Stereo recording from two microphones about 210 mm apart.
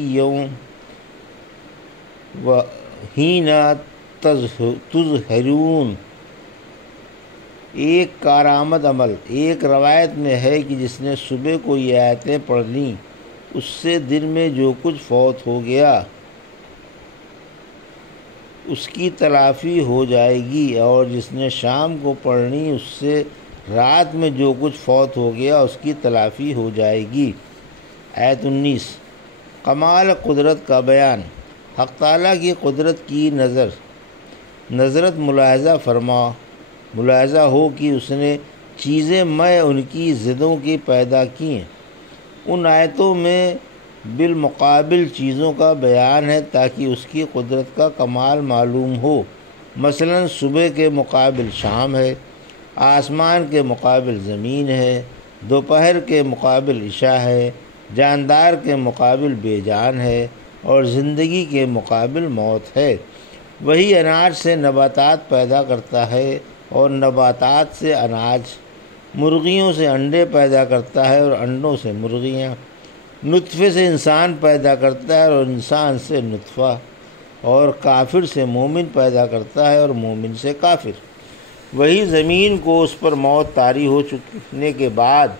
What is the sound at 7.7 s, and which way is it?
A man's voice, 40° left (ahead or behind).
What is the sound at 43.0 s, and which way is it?
A man's voice, 40° left (ahead or behind).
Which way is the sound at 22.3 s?
40° left (ahead or behind).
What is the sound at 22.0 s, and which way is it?
Speech, 60° left (ahead or behind).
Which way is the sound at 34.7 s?
40° left (ahead or behind).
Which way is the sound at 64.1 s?
40° left (ahead or behind).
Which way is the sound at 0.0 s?
40° left (ahead or behind).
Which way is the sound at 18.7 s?
40° left (ahead or behind).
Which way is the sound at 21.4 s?
40° left (ahead or behind).